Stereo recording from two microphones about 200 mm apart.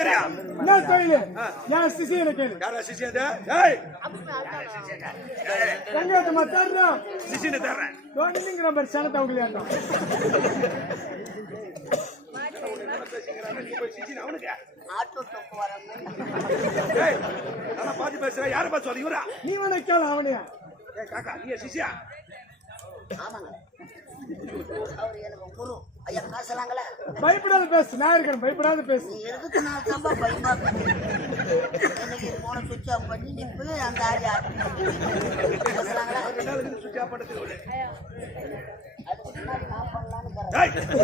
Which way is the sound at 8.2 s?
35° left (ahead or behind).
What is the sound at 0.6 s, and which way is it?
Speech, 25° left (ahead or behind).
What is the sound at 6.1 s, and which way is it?
Speech, 25° left (ahead or behind).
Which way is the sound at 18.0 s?
5° right (ahead or behind).